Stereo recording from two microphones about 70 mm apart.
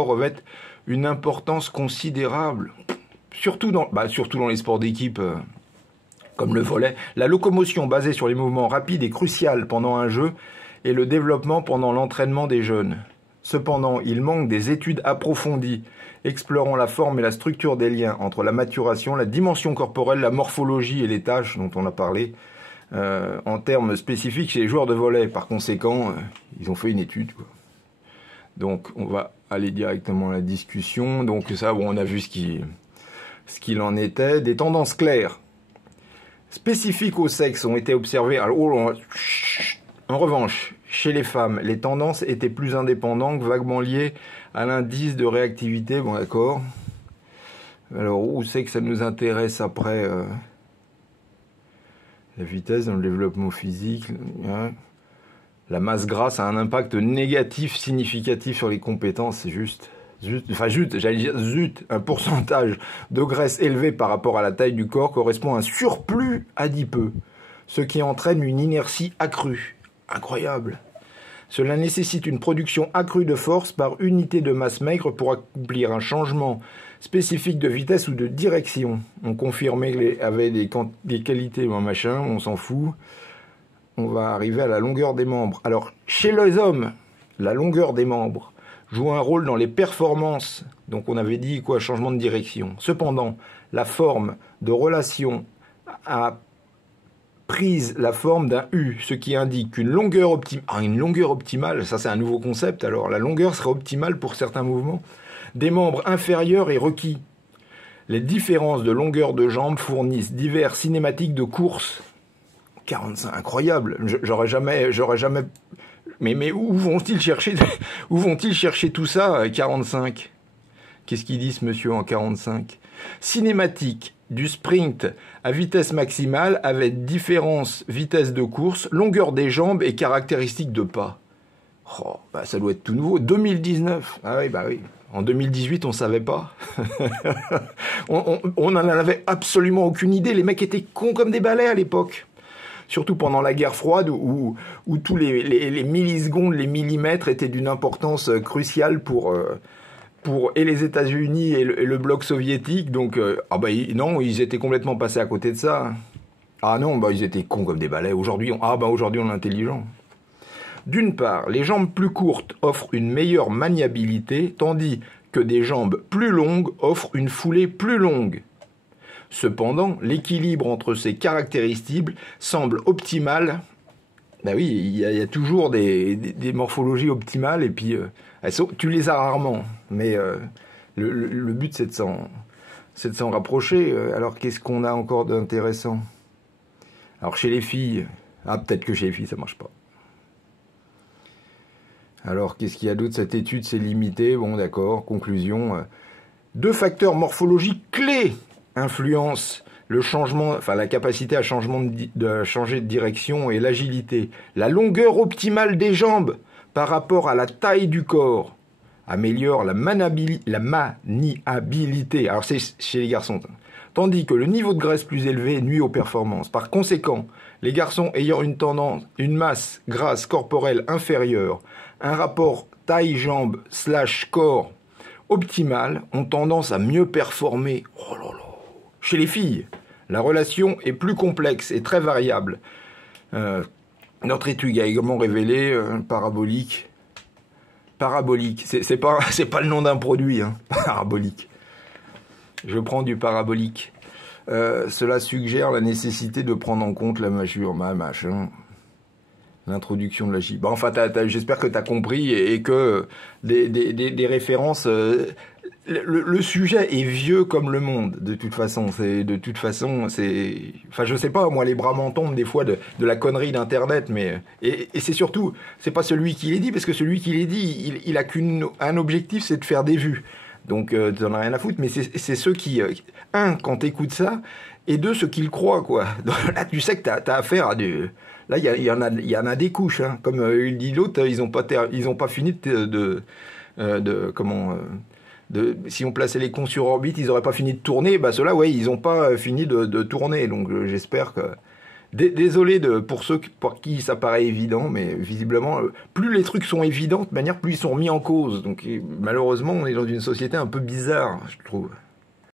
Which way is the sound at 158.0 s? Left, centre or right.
Left.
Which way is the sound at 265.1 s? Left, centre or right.
Left.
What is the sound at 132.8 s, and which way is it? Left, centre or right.
Speech, right.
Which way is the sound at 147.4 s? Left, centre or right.
Left.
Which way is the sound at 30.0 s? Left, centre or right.
Left.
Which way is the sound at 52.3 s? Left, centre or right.
Left.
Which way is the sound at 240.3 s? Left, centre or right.
Left.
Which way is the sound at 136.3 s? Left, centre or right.
Left.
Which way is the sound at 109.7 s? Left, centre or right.
Left.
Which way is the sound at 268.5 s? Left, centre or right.
Centre.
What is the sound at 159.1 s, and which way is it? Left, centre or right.
Speech, left.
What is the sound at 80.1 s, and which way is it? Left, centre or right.
Speech, left.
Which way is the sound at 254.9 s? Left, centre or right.
Centre.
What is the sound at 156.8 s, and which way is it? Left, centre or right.
Speech, left.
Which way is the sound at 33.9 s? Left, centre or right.
Left.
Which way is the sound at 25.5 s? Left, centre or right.
Left.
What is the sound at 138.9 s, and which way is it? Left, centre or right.
Speech, centre.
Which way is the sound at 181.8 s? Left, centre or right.
Left.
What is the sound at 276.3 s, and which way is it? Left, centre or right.
Speech, centre.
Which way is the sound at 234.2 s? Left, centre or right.
Left.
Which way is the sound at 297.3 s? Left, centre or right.
Left.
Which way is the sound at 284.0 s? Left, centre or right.
Centre.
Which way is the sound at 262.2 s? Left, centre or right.
Left.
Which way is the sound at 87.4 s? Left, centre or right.
Left.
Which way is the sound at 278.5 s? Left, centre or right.
Left.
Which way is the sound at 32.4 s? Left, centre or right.
Left.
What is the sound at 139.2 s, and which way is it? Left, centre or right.
Speech, centre.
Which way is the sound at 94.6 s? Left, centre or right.
Left.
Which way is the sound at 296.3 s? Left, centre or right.
Centre.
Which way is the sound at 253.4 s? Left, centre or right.
Left.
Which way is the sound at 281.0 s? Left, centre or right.
Centre.